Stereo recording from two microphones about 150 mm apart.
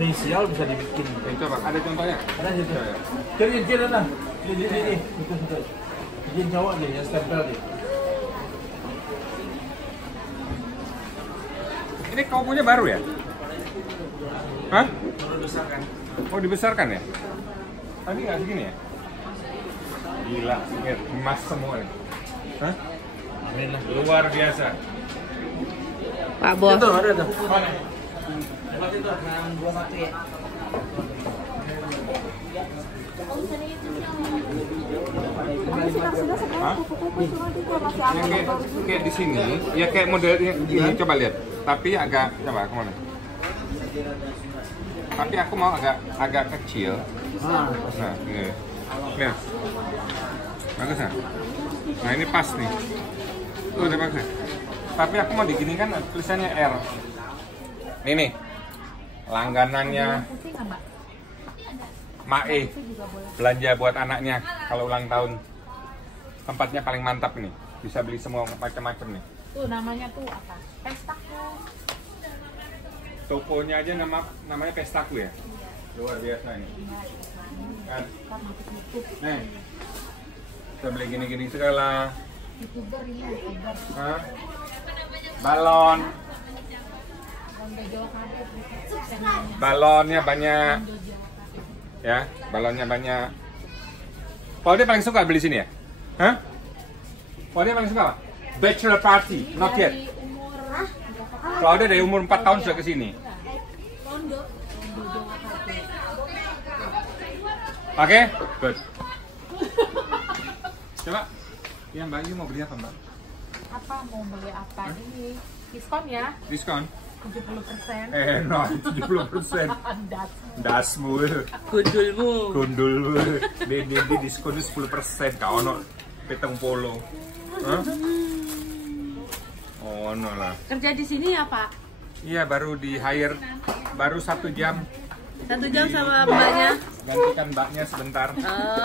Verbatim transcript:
Inisial bisa dibikin. Eh, coba ada contohnya? Ada situ. Ya, ya. Kirim kirim lah. Ini ini ini. Itu itu. Izin cowok nih yang stempel nih. Ini kau punya baru ya? Hah? Dibesarkan. Oh dibesarkan ya? Tadi nggak segini ya? Gila, ini emas semua nih. Hah? Luar biasa. Pak Bos. Itu ada tuh. Mana? Lepas itu enam dua satu ya. Hah? Kayak, kayak di sini, ya kayak modelnya ini, coba lihat. Tapi agak, coba kemana? Tapi aku mau agak agak kecil. Nah, ini. Nah, bagus ya? Nah ini pas nih. Tuh udah bagus. Tapi aku mau digini kan tulisannya R. Ini nih, langganannya Mae, belanja buat anaknya kalau ulang tahun. Tempatnya paling mantap nih, bisa beli semua macam-macam nih. Tuh namanya tuh apa? Pestaku. Tokonya aja nama namanya Pestaku ya. Luar biasa ini. Kan? Nih, kita beli gini-gini segala. Hah? Balon. Balonnya banyak. Ya, balonnya banyak. Kalau dia paling suka beli sini ya? Hah? Kalau dia paling suka apa? Bachelor party, not yet. Kalau dia dari umur empat tahun sudah ke sini. Oke, okay? Good. Coba, ya Mbak ini mau beli apa Mbak? Apa mau beli apa? Hah? Ini diskon ya? Diskon? tujuh puluh persen. Eh, no, tujuh puluh persen. Dasmu. Gundulmu. Gundulmu. Di, di, di diskon sepuluh persen. Kau no petang polo. Hah? Oh, no lah. Kerja di sini ya, Pak? Iya, baru di hire. Baru satu jam. Satu jam sama mbaknya? Gantikan mbaknya sebentar. Uh.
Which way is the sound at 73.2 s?
65° right (ahead or behind).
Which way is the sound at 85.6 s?
5° left (ahead or behind).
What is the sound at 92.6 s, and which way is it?
Speech, centre (ahead or behind).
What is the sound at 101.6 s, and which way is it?
A man's voice, 15° right (ahead or behind).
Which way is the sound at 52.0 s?
Centre (ahead or behind).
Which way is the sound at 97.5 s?
35° right (ahead or behind).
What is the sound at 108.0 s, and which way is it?
A man's voice, 10° right (ahead or behind).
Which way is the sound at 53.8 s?
5° left (ahead or behind).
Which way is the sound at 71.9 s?
30° right (ahead or behind).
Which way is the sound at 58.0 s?
5° left (ahead or behind).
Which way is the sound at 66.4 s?
10° left (ahead or behind).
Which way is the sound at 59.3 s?
5° right (ahead or behind).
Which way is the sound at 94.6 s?
5° right (ahead or behind).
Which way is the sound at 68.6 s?
10° left (ahead or behind).